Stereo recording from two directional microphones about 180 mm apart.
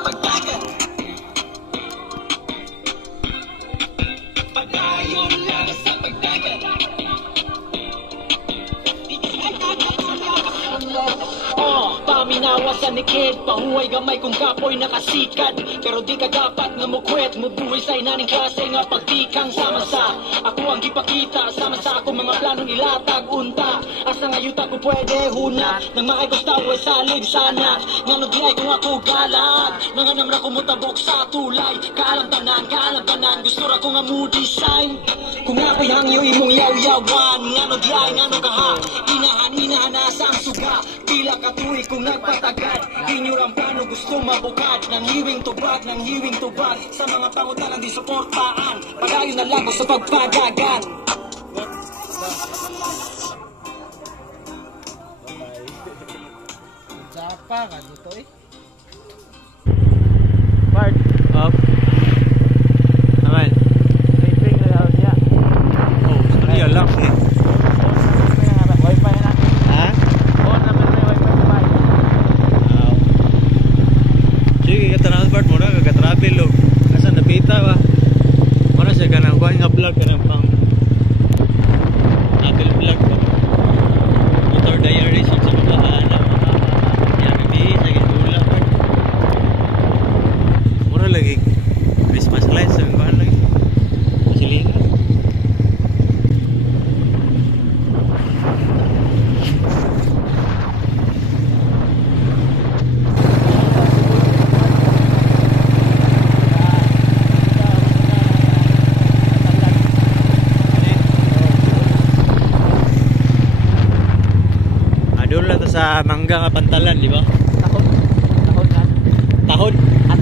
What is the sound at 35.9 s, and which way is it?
Speech, 70° right (ahead or behind).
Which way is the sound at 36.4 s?
55° right (ahead or behind).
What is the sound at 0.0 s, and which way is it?
Music, 45° right (ahead or behind).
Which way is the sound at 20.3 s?
55° right (ahead or behind).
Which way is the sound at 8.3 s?
55° right (ahead or behind).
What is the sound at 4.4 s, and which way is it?
Music, 80° right.